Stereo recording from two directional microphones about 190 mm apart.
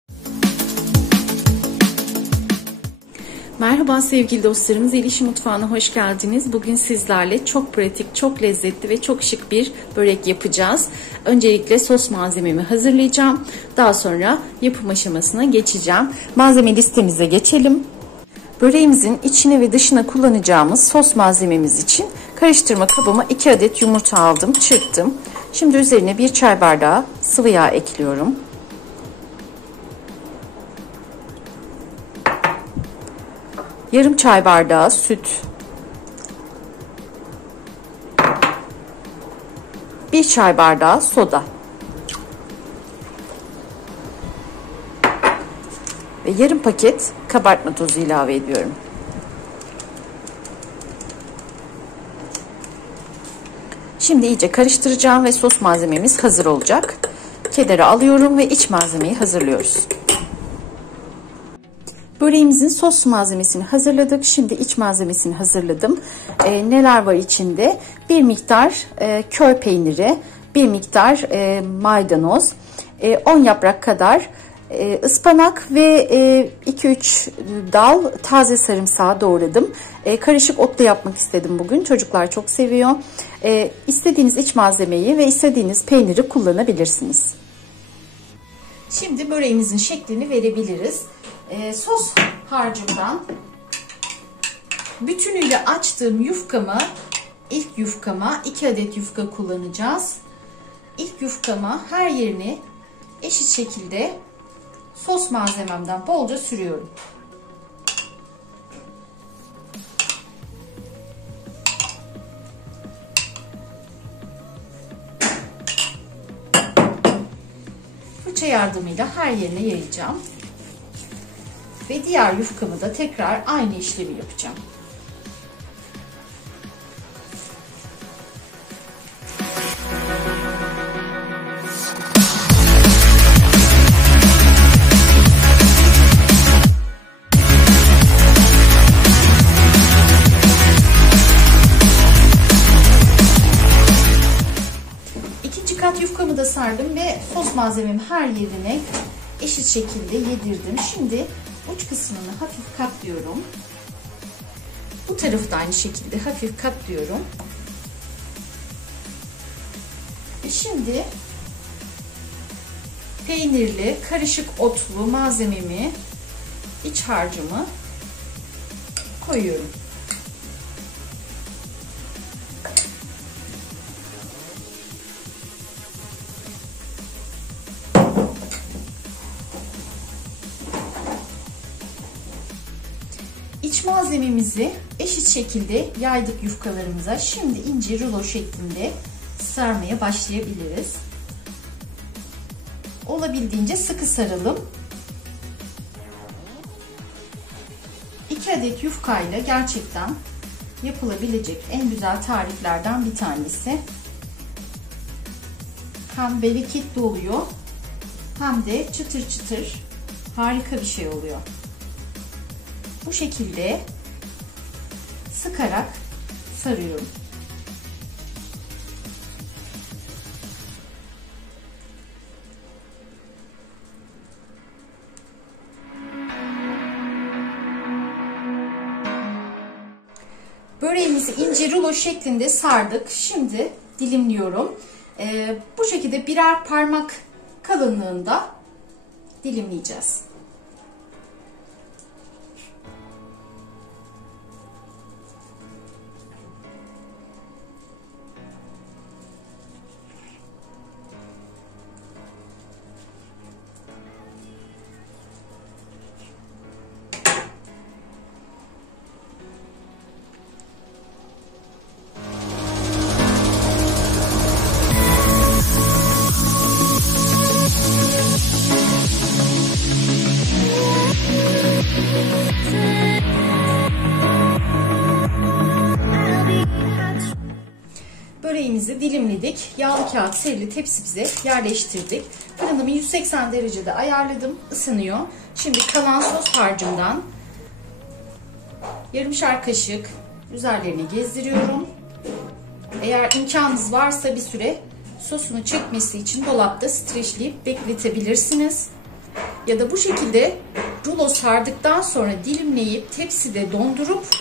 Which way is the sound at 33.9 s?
Centre (ahead or behind).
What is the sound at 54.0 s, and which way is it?
A woman's voice, centre (ahead or behind).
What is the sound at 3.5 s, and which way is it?
A woman's voice, 25° left (ahead or behind).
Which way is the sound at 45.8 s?
Centre (ahead or behind).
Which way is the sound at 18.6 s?
Centre (ahead or behind).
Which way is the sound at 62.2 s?
10° left (ahead or behind).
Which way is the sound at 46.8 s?
Centre (ahead or behind).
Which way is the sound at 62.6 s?
15° right (ahead or behind).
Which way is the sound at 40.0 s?
Centre (ahead or behind).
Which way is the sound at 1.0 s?
Centre (ahead or behind).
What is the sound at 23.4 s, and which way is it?
Speech, centre (ahead or behind).